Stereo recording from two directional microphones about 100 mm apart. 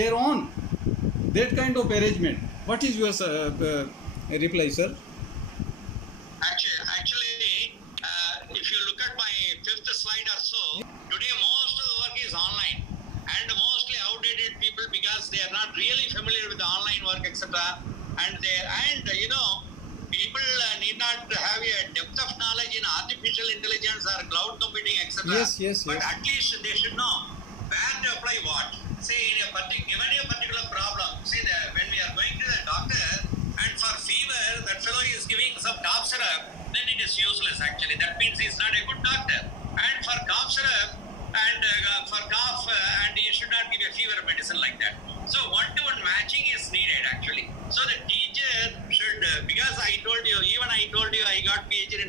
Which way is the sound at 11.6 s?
25° left (ahead or behind).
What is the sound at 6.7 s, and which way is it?
Music, 40° right (ahead or behind).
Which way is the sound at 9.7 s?
15° left (ahead or behind).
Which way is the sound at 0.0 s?
35° left (ahead or behind).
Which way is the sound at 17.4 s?
10° left (ahead or behind).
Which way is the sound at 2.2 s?
35° left (ahead or behind).